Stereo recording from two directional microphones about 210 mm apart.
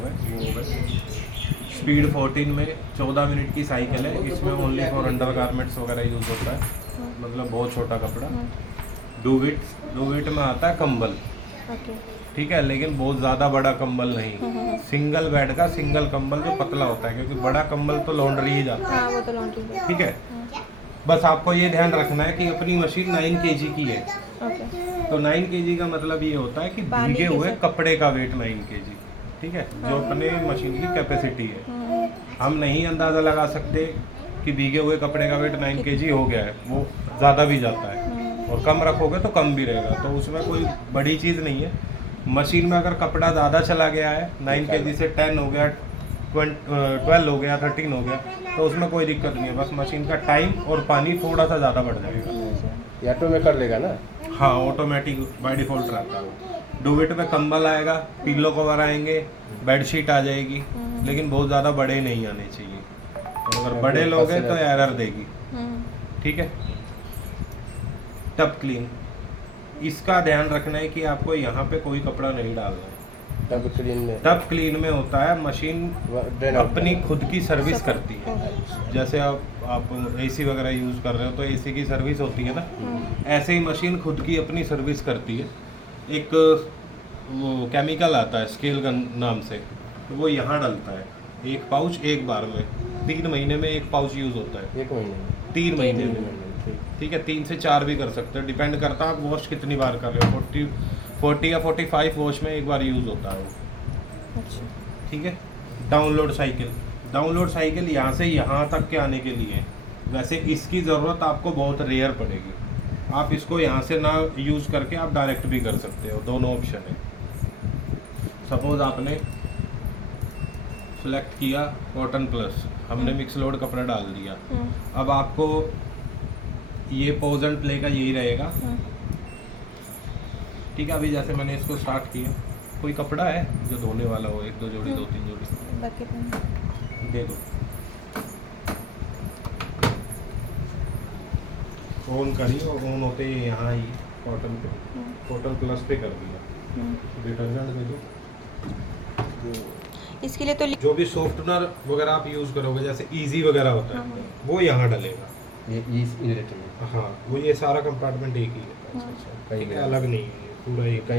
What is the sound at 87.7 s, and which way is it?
A man's voice, centre (ahead or behind).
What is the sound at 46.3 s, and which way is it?
A man's voice, 10° left (ahead or behind).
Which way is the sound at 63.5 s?
5° left (ahead or behind).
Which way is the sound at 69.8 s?
5° left (ahead or behind).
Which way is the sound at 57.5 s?
5° left (ahead or behind).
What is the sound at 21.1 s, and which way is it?
A man's voice, 15° left (ahead or behind).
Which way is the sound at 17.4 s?
10° left (ahead or behind).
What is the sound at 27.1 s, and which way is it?
A man's voice, 10° left (ahead or behind).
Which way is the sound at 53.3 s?
20° left (ahead or behind).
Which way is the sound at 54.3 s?
5° left (ahead or behind).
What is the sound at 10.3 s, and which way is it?
A man's voice, 15° left (ahead or behind).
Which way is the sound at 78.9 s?
5° left (ahead or behind).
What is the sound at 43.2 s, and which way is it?
A man's voice, 10° left (ahead or behind).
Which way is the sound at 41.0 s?
10° left (ahead or behind).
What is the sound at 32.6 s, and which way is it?
A man's voice, 10° left (ahead or behind).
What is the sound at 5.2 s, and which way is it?
A man's voice, 15° left (ahead or behind).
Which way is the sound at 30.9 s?
15° left (ahead or behind).